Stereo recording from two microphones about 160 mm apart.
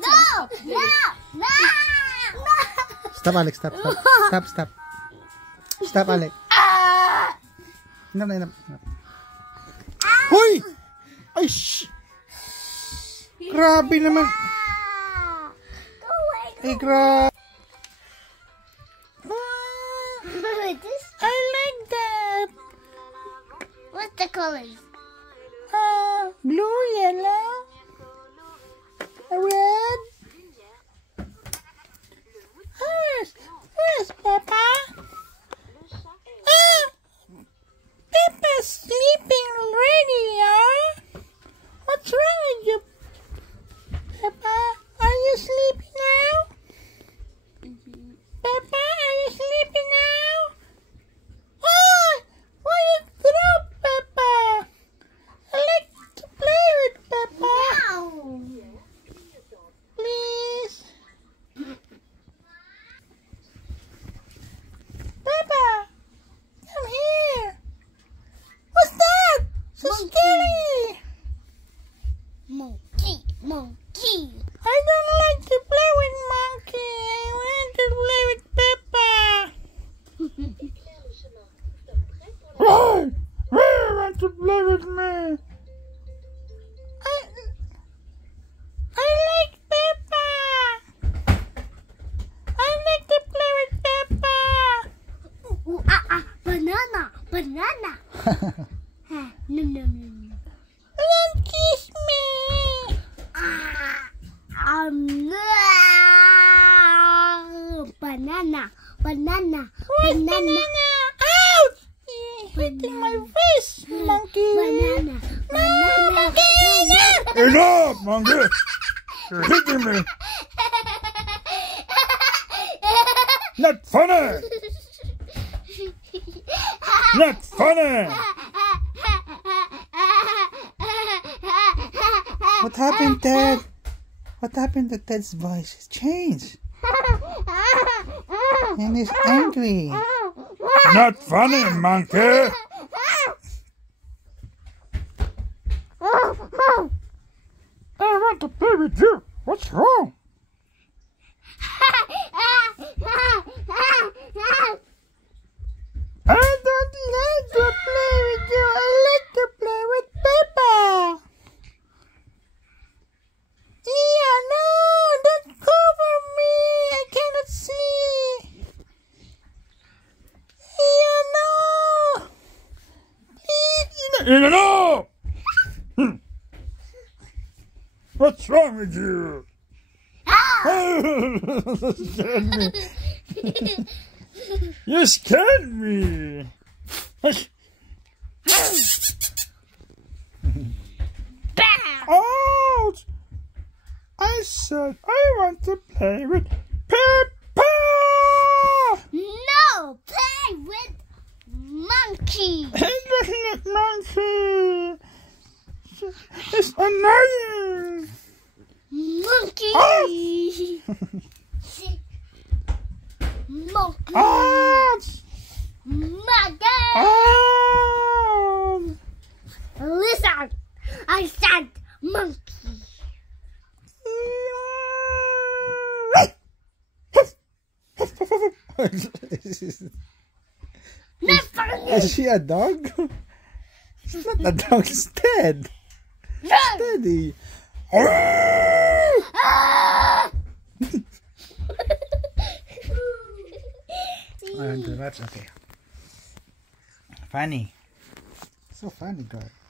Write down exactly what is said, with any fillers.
No! No! No! No! Stop, Alex. Stop, stop. Stop, stop. Stop, Alex. Inap na, inap. Hoy! Ay, shh! Grabe naman. Ay, grabe. I like that. What's the colors? Uh, blue, yellow, red. Where's, where's Peppa? Ah, Peppa's sleeping already, huh? What's wrong with you, Peppa? Are you sleeping now? Mm-hmm. Peppa, are you sleeping now? Ah, why you throw Peppa? I like to play with Peppa. No. Please. Peppa, come here. What's that? So monkey. Scary. Monkey, monkey. I don't like to play with monkey. I want to play with Peppa. Roar! Roar! Want to play with me? I, I like Peppa. I like to play with Peppa. Ooh, ooh, ah, ah, banana, banana. Huh, no, no, no. Don't kiss me. Ah, um, no. Banana, banana, what banana. banana. Ouch! You're hitting my face, monkey. Banana, no, banana. Monkey, no. Enough, monkey. You're hitting me. Not funny. Not funny. What happened, Ted? What happened to Ted's voice? It's changed. And he's angry. Not funny, monkey. I want to play with you. What's wrong? I don't like to play with you. I like to play with Peppa. Yeah, no, don't cover me. I cannot see. Yeah, no. Please, no. No. Hmm. What's wrong with you? You scared me. You scared me. Ouch! I said I want to play with Peppa. No, play with monkey. It's monkey. It's annoying. Monkey. Oh. Monkey. Ouch. Monkey. Ouch. Lizard. I said monkey. Is she a dog? It's not a dog, it's Ted. Steady. And that's okay. Funny. So funny, God.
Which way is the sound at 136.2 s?
20° right (ahead or behind).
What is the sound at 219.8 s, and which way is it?
A child's voice, 20° left (ahead or behind).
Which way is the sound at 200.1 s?
30° right (ahead or behind).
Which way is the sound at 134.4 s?
20° right (ahead or behind).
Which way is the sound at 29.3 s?
20° right (ahead or behind).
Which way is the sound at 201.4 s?
15° right (ahead or behind).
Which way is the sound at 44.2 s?
25° right (ahead or behind).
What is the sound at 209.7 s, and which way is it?
Dog, 20° right (ahead or behind).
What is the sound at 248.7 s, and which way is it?
Speech, 20° right (ahead or behind).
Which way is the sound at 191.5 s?
15° right (ahead or behind).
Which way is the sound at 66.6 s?
20° right (ahead or behind).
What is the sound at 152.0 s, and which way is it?
Baby laughter, 10° right (ahead or behind).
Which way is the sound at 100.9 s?
35° right (ahead or behind).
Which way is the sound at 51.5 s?
30° right (ahead or behind).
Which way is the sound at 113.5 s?
30° right (ahead or behind).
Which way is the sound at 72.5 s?
35° right (ahead or behind).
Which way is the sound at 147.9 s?
25° right (ahead or behind).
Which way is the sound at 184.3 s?
30° right (ahead or behind).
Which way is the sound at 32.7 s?
30° right (ahead or behind).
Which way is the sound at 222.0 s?
20° left (ahead or behind).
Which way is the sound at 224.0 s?
25° right (ahead or behind).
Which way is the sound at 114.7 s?
25° right (ahead or behind).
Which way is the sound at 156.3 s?
25° right (ahead or behind).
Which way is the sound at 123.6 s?
25° right (ahead or behind).